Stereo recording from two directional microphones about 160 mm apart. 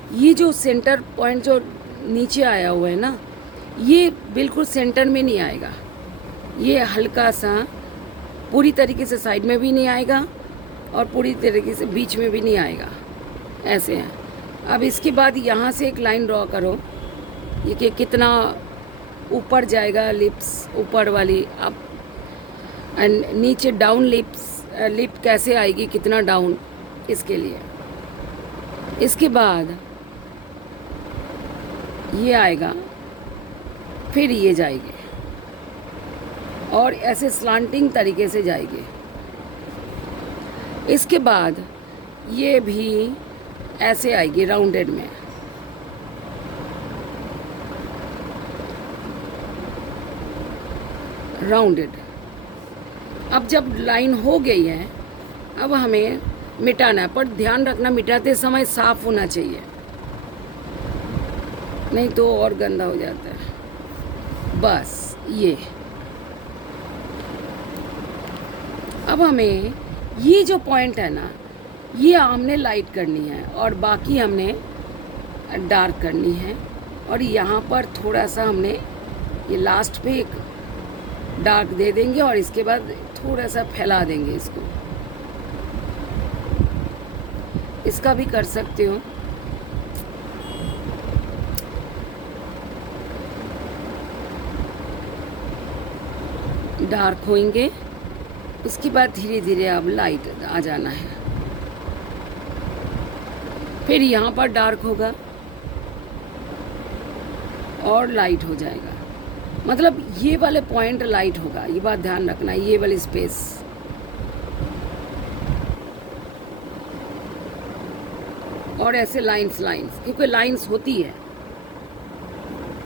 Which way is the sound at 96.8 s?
70° right (ahead or behind).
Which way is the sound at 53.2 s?
75° right (ahead or behind).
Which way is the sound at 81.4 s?
65° right (ahead or behind).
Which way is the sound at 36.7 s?
65° right (ahead or behind).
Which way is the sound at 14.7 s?
80° right.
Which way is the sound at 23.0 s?
85° right.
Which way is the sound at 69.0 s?
80° right.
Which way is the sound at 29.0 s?
80° right.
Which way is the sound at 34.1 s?
65° right (ahead or behind).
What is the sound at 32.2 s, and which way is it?
Speech, 70° right (ahead or behind).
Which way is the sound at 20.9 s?
75° right (ahead or behind).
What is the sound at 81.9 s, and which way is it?
Speech, 65° right (ahead or behind).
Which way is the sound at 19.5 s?
65° right (ahead or behind).